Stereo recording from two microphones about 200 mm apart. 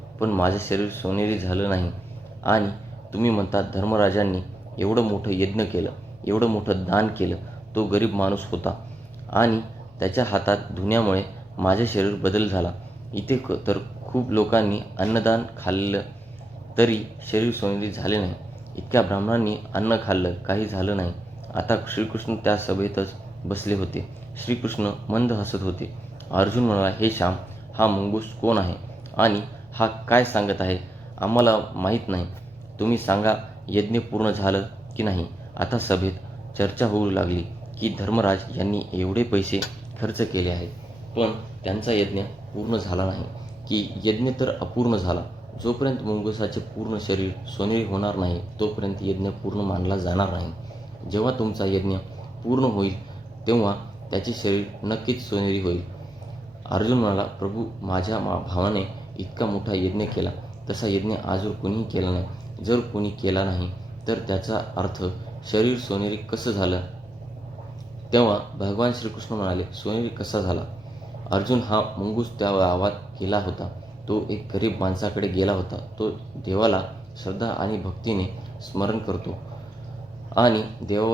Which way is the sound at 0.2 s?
10° left (ahead or behind).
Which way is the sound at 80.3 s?
20° left (ahead or behind).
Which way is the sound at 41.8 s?
25° left (ahead or behind).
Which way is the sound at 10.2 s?
10° left (ahead or behind).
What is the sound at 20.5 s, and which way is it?
A man's voice, 10° left (ahead or behind).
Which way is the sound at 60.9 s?
20° left (ahead or behind).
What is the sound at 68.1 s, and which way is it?
Speech, 20° left (ahead or behind).